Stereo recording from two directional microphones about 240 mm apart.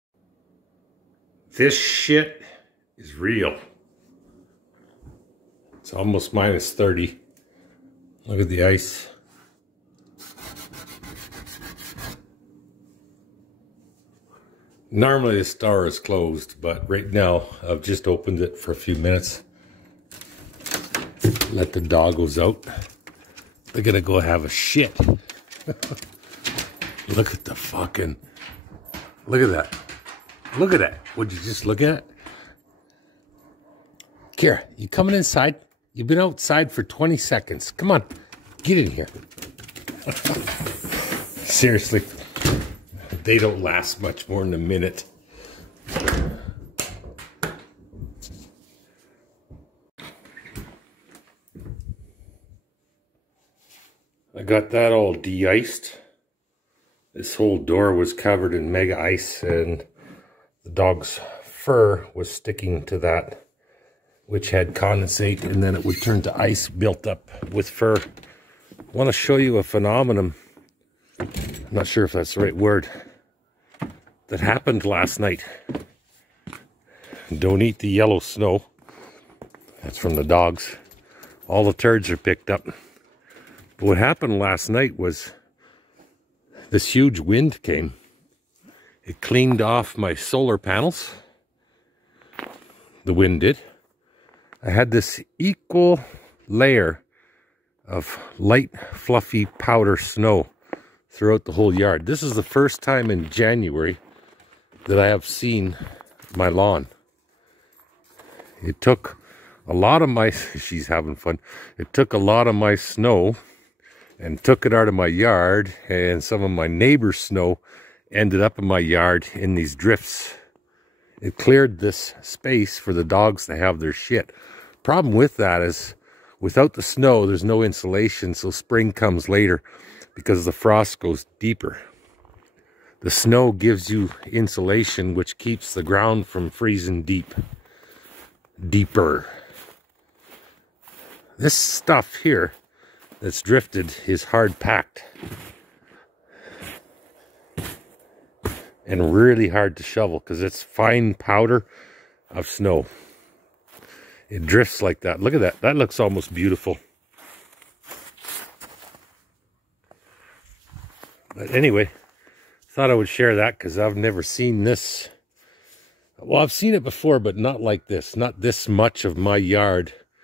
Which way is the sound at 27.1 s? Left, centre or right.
Left.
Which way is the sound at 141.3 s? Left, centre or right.
Centre.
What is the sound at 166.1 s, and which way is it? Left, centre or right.
Speech, left.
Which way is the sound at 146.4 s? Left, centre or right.
Centre.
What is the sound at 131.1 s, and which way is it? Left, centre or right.
Speech, centre.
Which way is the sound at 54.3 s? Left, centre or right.
Centre.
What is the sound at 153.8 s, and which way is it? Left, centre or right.
Speech, centre.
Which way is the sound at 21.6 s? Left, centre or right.
Centre.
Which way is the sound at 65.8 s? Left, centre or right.
Centre.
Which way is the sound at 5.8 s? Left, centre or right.
Left.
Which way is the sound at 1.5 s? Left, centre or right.
Centre.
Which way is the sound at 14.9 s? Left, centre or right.
Left.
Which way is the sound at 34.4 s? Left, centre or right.
Left.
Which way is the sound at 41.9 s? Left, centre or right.
Centre.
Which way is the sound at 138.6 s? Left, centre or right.
Left.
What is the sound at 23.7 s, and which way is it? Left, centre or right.
Speech, left.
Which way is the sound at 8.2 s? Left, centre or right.
Left.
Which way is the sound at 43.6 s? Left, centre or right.
Left.